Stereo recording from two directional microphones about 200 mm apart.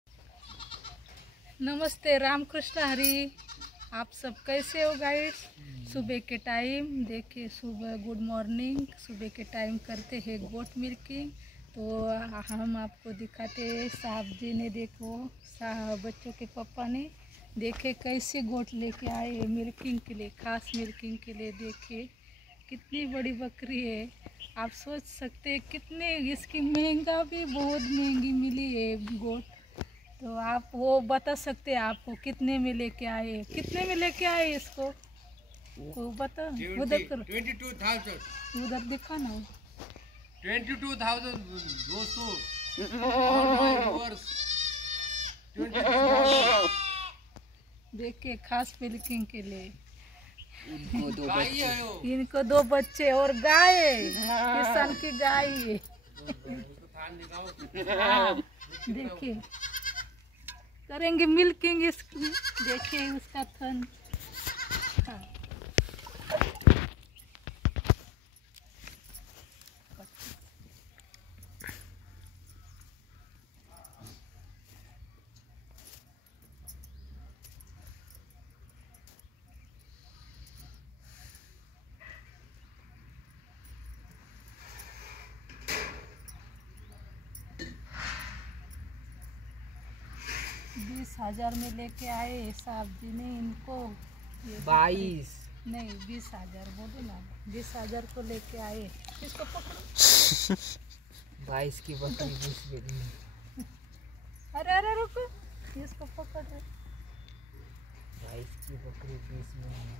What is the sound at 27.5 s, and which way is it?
Goat, 35° left (ahead or behind).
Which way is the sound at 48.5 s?
15° right (ahead or behind).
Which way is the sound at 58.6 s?
40° left (ahead or behind).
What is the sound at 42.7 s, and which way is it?
Goat, 35° left (ahead or behind).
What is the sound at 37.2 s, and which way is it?
Speech, 50° right (ahead or behind).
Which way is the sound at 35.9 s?
10° left (ahead or behind).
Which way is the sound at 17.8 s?
15° left (ahead or behind).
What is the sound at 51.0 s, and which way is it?
Speech, 40° right (ahead or behind).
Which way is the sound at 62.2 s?
50° left (ahead or behind).